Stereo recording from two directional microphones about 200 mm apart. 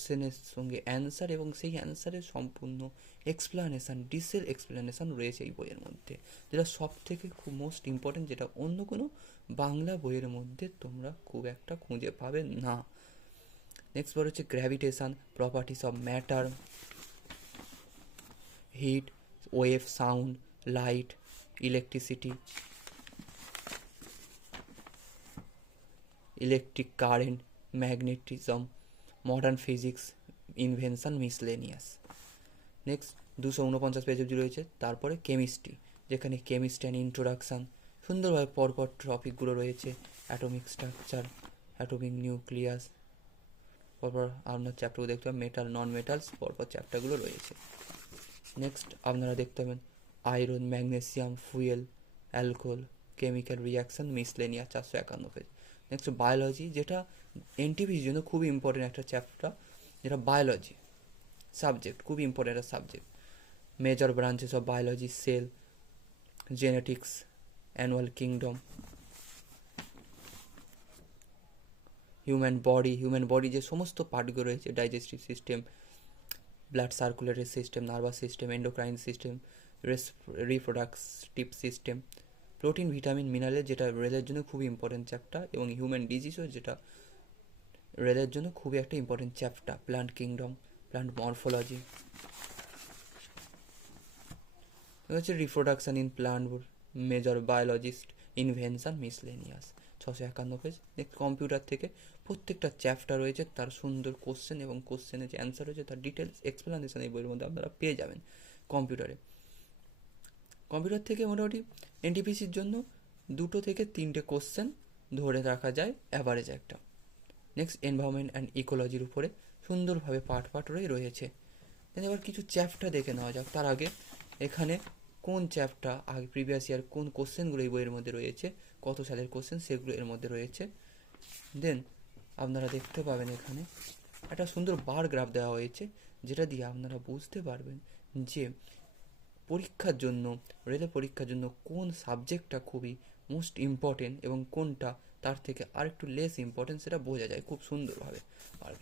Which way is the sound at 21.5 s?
40° right (ahead or behind).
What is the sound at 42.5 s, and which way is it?
Speech, 40° right (ahead or behind).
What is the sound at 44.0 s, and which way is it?
Speech, 40° right (ahead or behind).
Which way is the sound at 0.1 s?
40° right (ahead or behind).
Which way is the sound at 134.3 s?
40° right (ahead or behind).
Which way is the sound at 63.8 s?
40° right (ahead or behind).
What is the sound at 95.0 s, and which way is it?
Speech, 40° right (ahead or behind).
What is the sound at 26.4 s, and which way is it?
Speech, 35° right (ahead or behind).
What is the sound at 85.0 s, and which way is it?
Speech, 40° right (ahead or behind).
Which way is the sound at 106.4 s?
40° right (ahead or behind).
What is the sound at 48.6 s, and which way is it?
Speech, 35° right (ahead or behind).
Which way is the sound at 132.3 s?
40° right (ahead or behind).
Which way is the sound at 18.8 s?
40° right (ahead or behind).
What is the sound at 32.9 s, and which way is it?
Speech, 35° right (ahead or behind).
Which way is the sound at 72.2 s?
35° right (ahead or behind).